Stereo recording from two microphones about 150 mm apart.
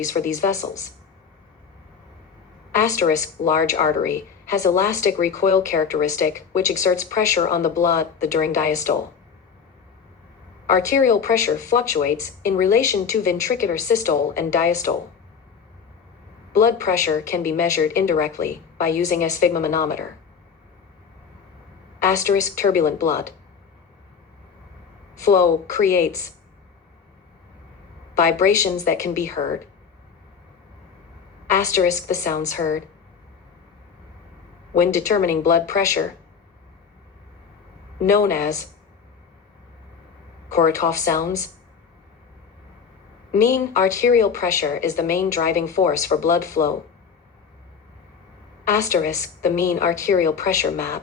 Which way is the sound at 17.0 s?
20° left (ahead or behind).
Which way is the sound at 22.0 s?
20° left (ahead or behind).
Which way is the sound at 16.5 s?
20° left (ahead or behind).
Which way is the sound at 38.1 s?
20° left (ahead or behind).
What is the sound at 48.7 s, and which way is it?
Speech, 20° left (ahead or behind).